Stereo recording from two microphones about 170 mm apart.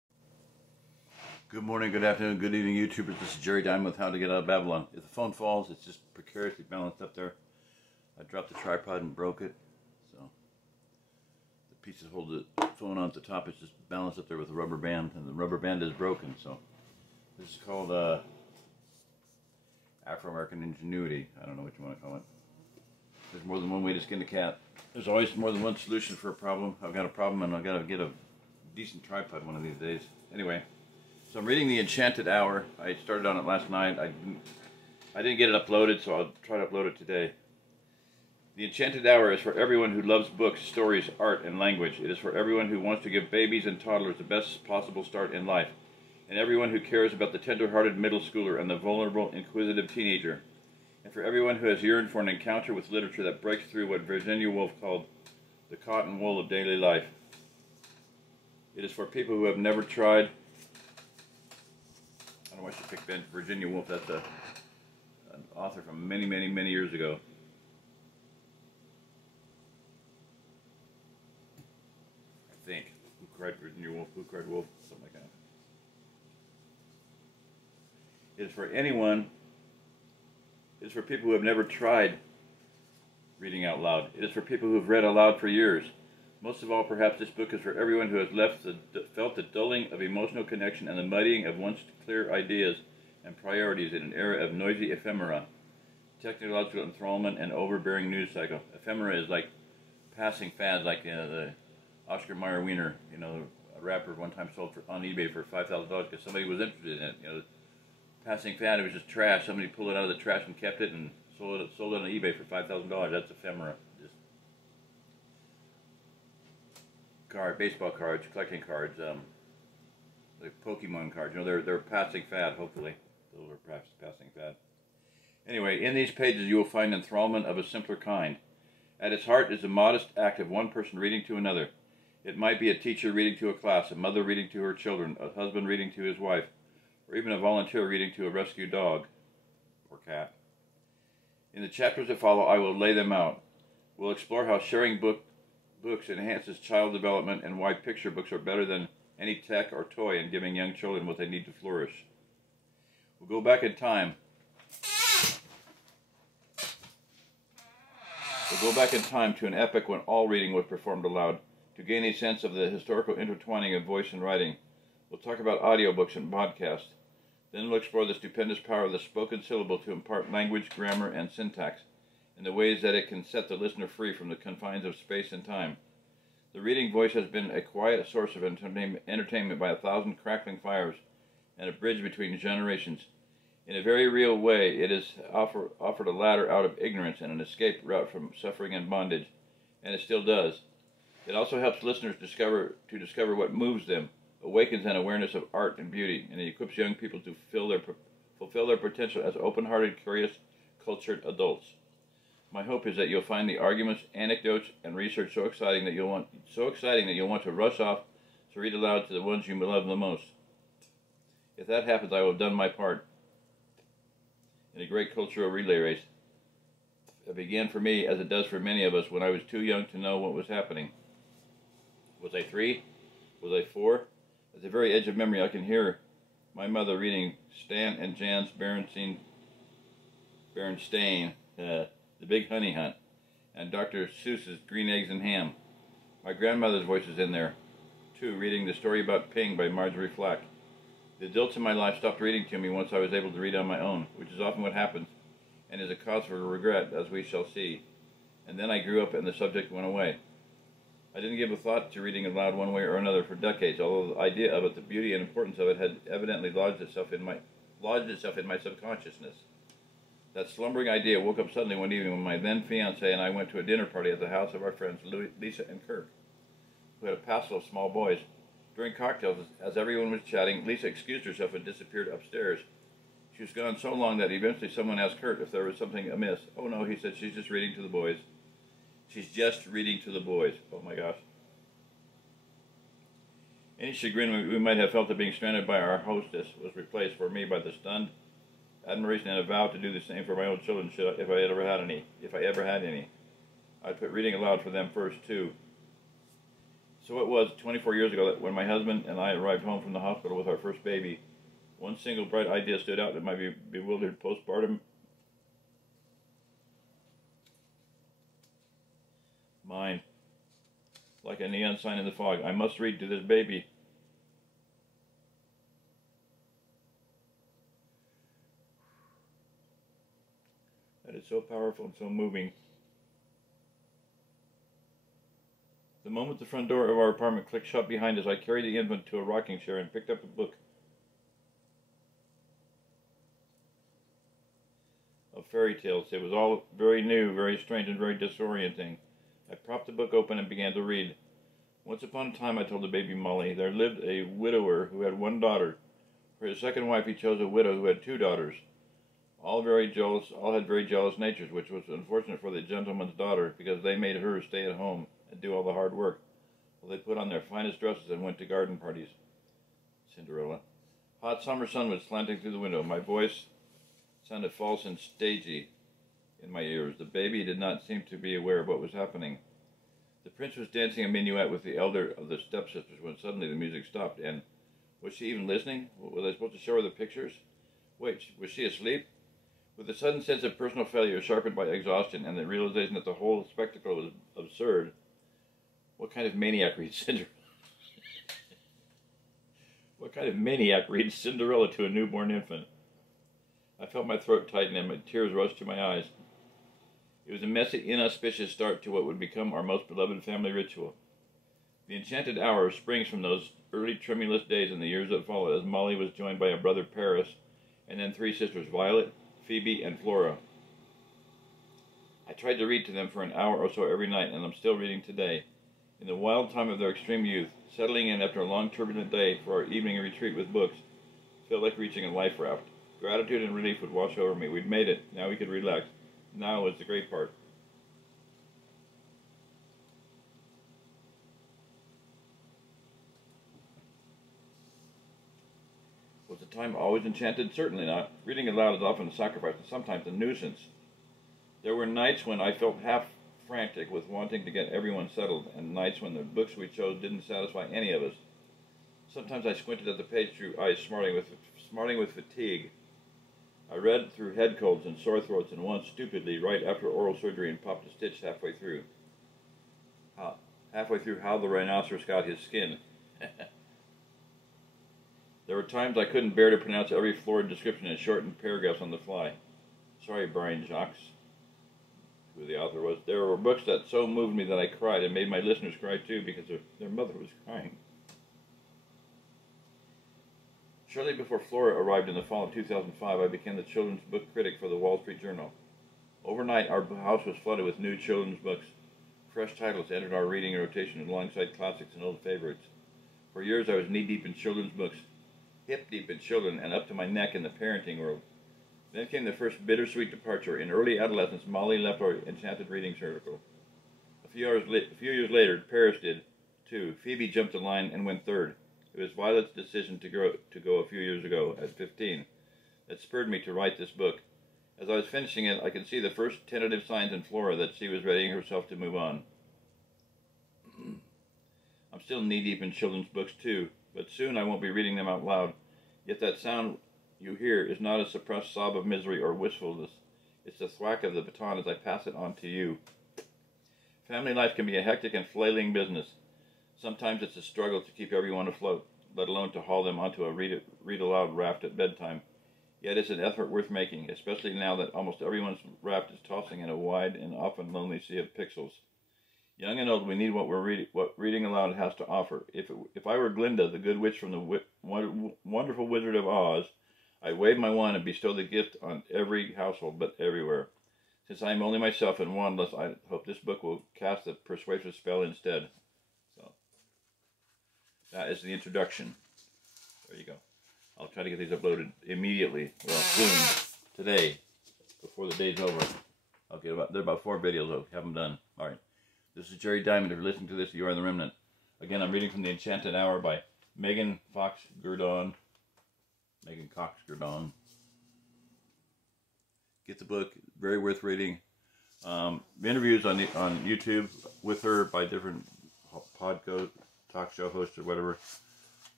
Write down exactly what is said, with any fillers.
Good morning, good afternoon, good evening, YouTubers. This is Jerry Diamond with How to Get Out of Babylon. If the phone falls, it's just precariously balanced up there. I dropped the tripod and broke it, so the piece that holds the phone on the top is just balanced up there with a rubber band, and the rubber band is broken. So this is called uh, Afro-American ingenuity. I don't know what you want to call it. There's more than one way to skin a cat. There's always more than one solution for a problem. I've got a problem, and I've got to get a decent tripod one of these days. Anyway. So I'm reading The Enchanted Hour. I started on it last night. I didn't, I didn't get it uploaded, so I'll try to upload it today. The Enchanted Hour is for everyone who loves books, stories, art, and language. It is for everyone who wants to give babies and toddlers the best possible start in life, and everyone who cares about the tender-hearted middle schooler and the vulnerable, inquisitive teenager, and for everyone who has yearned for an encounter with literature that breaks through what Virginia Woolf called the cotton wool of daily life. It is for people who have never tried... I don't know why she picked Virginia Woolf. That's a, an author from many, many, many years ago. I think. Who Cried Virginia Woolf? Who Cried Wolf? Something like that. It is for anyone. It is for people who have never tried reading out loud. It is for people who have read aloud for years. Most of all, perhaps this book is for everyone who has left the, felt the dulling of emotional connection and the muddying of once clear ideas and priorities in an era of noisy ephemera, technological enthrallment, and overbearing news cycle. Ephemera is like passing fads, like uh, the Oscar Mayer Wiener, you know, a rapper one time sold for, on eBay for five thousand dollars because somebody was interested in it. You know, passing fad, it was just trash. Somebody pulled it out of the trash and kept it and sold it, sold it on eBay for five thousand dollars. That's ephemera. Card, baseball cards, collecting cards, um, like Pokemon cards. You know, they're they're passing fad. Hopefully, those are perhaps passing fad. Anyway, in these pages, you will find enthrallment of a simpler kind. At its heart is the modest act of one person reading to another. It might be a teacher reading to a class, a mother reading to her children, a husband reading to his wife, or even a volunteer reading to a rescue dog or cat. In the chapters that follow, I will lay them out. We'll explore how sharing book. Books enhances child development and why picture books are better than any tech or toy in giving young children what they need to flourish. We'll go back in time. We'll go back in time to an epoch when all reading was performed aloud, to gain a sense of the historical intertwining of voice and writing. We'll talk about audiobooks and podcasts. Then we'll explore the stupendous power of the spoken syllable to impart language, grammar, and syntax. in the ways that it can set the listener free from the confines of space and time. The reading voice has been a quiet source of entertainment by a thousand crackling fires and a bridge between generations. In a very real way, it has offer, offered a ladder out of ignorance and an escape route from suffering and bondage, and it still does. It also helps listeners discover to discover what moves them, awakens an awareness of art and beauty, and it equips young people to fulfill their, fulfill their potential as open-hearted, curious, cultured adults. My hope is that you'll find the arguments, anecdotes, and research so exciting that you'll want so exciting that you'll want to rush off to read aloud to the ones you love the most. If that happens, I will have done my part in a great cultural relay race. It began for me, as it does for many of us, when I was too young to know what was happening. Was I three? Was I four? At the very edge of memory, I can hear my mother reading Stan and Jans Berenstain, Berenstain uh, The Big Honey Hunt, and Doctor Seuss's Green Eggs and Ham. My grandmother's voice is in there, too, reading The Story About Ping by Marjorie Flack. The adults in my life stopped reading to me once I was able to read on my own, which is often what happens, and is a cause for regret, as we shall see. And then I grew up and the subject went away. I didn't give a thought to reading aloud one way or another for decades, although the idea of it, the beauty and importance of it, had evidently lodged itself in my lodged itself in my subconsciousness. That slumbering idea woke up suddenly one evening when my then fiancée and I went to a dinner party at the house of our friends Louis, Lisa and Kirk, who had a passel of small boys. During cocktails, as everyone was chatting, Lisa excused herself and disappeared upstairs. She was gone so long that eventually someone asked Kurt if there was something amiss. "Oh no," he said, "she's just reading to the boys." She's just reading to the boys. Oh my gosh. Any chagrin we might have felt at being stranded by our hostess was replaced for me by the stunned admiration and a vow to do the same for my own children should, if I ever had any. If I ever had any. I'd put reading aloud for them first too. So it was twenty-four years ago that when my husband and I arrived home from the hospital with our first baby, one single bright idea stood out in my be bewildered postpartum mind. Like a neon sign in the fog, I must read to this baby. That is so powerful and so moving. The moment the front door of our apartment clicked shut behind us, I carried the infant to a rocking chair and picked up a book of fairy tales. It was all very new, very strange, and very disorienting. I propped the book open and began to read. Once upon a time, I told the baby Molly, there lived a widower who had one daughter. For his second wife, he chose a widow who had two daughters. All very jealous, all had very jealous natures, which was unfortunate for the gentleman's daughter, because they made her stay at home and do all the hard work, while they put on their finest dresses and went to garden parties. Cinderella. Hot summer sun was slanting through the window. My voice sounded false and stagey in my ears. The baby did not seem to be aware of what was happening. The prince was dancing a minuet with the elder of the stepsisters when suddenly the music stopped, and was she even listening? Was I supposed to show her the pictures? Wait, was she asleep? With a sudden sense of personal failure sharpened by exhaustion and the realization that the whole spectacle was absurd, what kind of maniac reads Cinderella? What kind of maniac reads Cinderella to a newborn infant? I felt my throat tighten and my tears rushed to my eyes. It was a messy, inauspicious start to what would become our most beloved family ritual. The enchanted hour springs from those early tremulous days in the years that followed, as Molly was joined by a brother Paris, and then three sisters, Violet, Phoebe, and Flora. I tried to read to them for an hour or so every night, and I'm still reading today. In the wild time of their extreme youth, settling in after a long turbulent day for our evening retreat with books felt like reaching a life raft. Gratitude and relief would wash over me. We'd made it. Now we could relax. Now was the great part. Was the time always enchanted? Certainly not. Reading aloud is often a sacrifice and sometimes a nuisance. There were nights when I felt half frantic with wanting to get everyone settled, and nights when the books we chose didn't satisfy any of us. Sometimes I squinted at the page through eyes smarting with, smarting with fatigue. I read through head colds and sore throats, and once, stupidly, right after oral surgery, and popped a stitch halfway through. How, halfway through how the rhinoceros got his skin. There were times I couldn't bear to pronounce every florid description in shortened paragraphs on the fly. Sorry, Brian Jacques, who the author was. There were books that so moved me that I cried, and made my listeners cry too, because their, their mother was crying. Shortly before Flora arrived in the fall of two thousand five, I became the children's book critic for the Wall Street Journal. Overnight, our house was flooded with new children's books. Fresh titles entered our reading rotation alongside classics and old favorites. For years, I was knee-deep in children's books, hip-deep in children, and up to my neck in the parenting world. Then came the first bittersweet departure. In early adolescence, Molly left our enchanted reading circle. A few, hours la a few years later, Paris did, too. Phoebe jumped the line and went third. It was Violet's decision to go, to go a few years ago, at fifteen, that spurred me to write this book. As I was finishing it, I could see the first tentative signs in Flora that she was readying herself to move on. I'm still knee-deep in children's books, too, but soon I won't be reading them out loud. Yet that sound you hear is not a suppressed sob of misery or wistfulness. It's the thwack of the baton as I pass it on to you. Family life can be a hectic and flailing business. Sometimes it's a struggle to keep everyone afloat, let alone to haul them onto a read-aloud raft at bedtime. Yet it's an effort worth making, especially now that almost everyone's raft is tossing in a wide and often lonely sea of pixels. Young and old, we need what we're reading, what reading aloud has to offer. If it, if I were Glinda, the good witch from the wi wonder, wonderful Wizard of Oz, I'd wave my wand and bestow the gift on every household, but everywhere. Since I am only myself and wandless, I hope this book will cast a persuasive spell instead. So that is the introduction. There you go. I'll try to get these uploaded immediately, well, soon, today, before the day's over. I'll get about, there are about four videos, I'll have them done. All right. This is Jerry Diamond. If you're listening to this, you are the remnant. Again, I'm reading from The Enchanted Hour by Megan Fox Gurdon. Megan Cox Gurdon. Get the book. Very worth reading. Um, interviews on the, on YouTube with her by different podcast, talk show hosts or whatever.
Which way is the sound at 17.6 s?
20° left (ahead or behind).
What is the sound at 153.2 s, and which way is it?
Speech, 5° right (ahead or behind).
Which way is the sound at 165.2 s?
Centre (ahead or behind).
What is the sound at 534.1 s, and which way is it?
Speech, centre (ahead or behind).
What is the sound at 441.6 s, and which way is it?
Speech, centre (ahead or behind).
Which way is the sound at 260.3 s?
5° left (ahead or behind).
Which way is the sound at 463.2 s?
5° right (ahead or behind).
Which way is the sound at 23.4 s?
20° left (ahead or behind).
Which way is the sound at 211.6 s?
Centre (ahead or behind).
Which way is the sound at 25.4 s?
15° left (ahead or behind).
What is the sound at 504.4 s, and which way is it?
Speech, centre (ahead or behind).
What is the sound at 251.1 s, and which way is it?
Speech, centre (ahead or behind).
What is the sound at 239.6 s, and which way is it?
Speech, 5° left (ahead or behind).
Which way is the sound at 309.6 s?
5° left (ahead or behind).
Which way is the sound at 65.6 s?
10° right (ahead or behind).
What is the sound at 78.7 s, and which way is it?
Speech, 10° right (ahead or behind).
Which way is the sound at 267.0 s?
5° left (ahead or behind).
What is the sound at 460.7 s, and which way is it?
Speech, 5° right (ahead or behind).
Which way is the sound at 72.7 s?
10° right (ahead or behind).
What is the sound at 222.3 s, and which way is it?
Speech, centre (ahead or behind).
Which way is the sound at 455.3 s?
Centre (ahead or behind).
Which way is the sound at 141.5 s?
10° right (ahead or behind).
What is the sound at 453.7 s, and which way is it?
Speech, centre (ahead or behind).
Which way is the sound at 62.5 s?
5° right (ahead or behind).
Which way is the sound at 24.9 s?
40° left (ahead or behind).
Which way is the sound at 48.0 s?
5° right (ahead or behind).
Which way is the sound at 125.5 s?
5° right (ahead or behind).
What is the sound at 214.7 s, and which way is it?
Speech, centre (ahead or behind).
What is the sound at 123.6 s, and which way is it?
Speech, 10° right (ahead or behind).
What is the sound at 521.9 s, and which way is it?
Speech, centre (ahead or behind).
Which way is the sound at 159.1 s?
Centre (ahead or behind).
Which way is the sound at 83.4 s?
10° right (ahead or behind).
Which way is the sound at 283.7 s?
Centre (ahead or behind).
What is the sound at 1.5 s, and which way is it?
Speech, 5° left (ahead or behind).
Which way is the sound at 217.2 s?
Centre (ahead or behind).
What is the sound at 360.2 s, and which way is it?
Speech, centre (ahead or behind).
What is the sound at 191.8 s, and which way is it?
Speech, centre (ahead or behind).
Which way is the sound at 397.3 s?
Centre (ahead or behind).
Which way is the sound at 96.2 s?
10° right (ahead or behind).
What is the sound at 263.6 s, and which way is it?
Speech, centre (ahead or behind).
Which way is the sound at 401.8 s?
Centre (ahead or behind).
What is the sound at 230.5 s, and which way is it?
Speech, centre (ahead or behind).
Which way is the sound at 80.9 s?
5° right (ahead or behind).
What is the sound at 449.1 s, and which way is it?
Speech, centre (ahead or behind).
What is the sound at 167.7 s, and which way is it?
Speech, centre (ahead or behind).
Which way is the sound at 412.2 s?
Centre (ahead or behind).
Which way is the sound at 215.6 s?
Centre (ahead or behind).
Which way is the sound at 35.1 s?
Centre (ahead or behind).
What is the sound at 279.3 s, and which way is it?
Speech, centre (ahead or behind).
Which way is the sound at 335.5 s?
Centre (ahead or behind).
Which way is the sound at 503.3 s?
10° right (ahead or behind).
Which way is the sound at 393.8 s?
Centre (ahead or behind).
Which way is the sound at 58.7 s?
5° right (ahead or behind).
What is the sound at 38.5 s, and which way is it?
Speech, 5° right (ahead or behind).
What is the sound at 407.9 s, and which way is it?
Speech, centre (ahead or behind).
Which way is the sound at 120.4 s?
10° right (ahead or behind).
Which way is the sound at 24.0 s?
20° left (ahead or behind).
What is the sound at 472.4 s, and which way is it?
Speech, centre (ahead or behind).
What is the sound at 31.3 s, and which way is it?
Speech, 5° left (ahead or behind).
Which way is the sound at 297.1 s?
Centre (ahead or behind).